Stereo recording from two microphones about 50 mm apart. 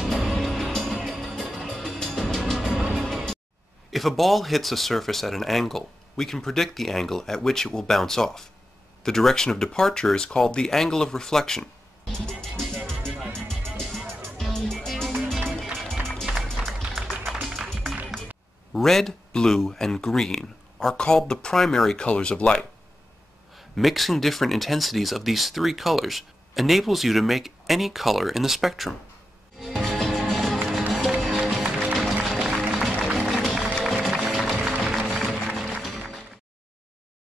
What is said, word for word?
If a ball hits a surface at an angle, we can predict the angle at which it will bounce off. The direction of departure is called the angle of reflection. Red, blue, and green are called the primary colors of light. Mixing different intensities of these three colors enables you to make any color in the spectrum.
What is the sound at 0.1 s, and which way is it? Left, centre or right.
Music, centre.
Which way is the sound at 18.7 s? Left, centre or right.
Centre.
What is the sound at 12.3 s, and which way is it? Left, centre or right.
Music, centre.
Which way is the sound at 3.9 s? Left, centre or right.
Centre.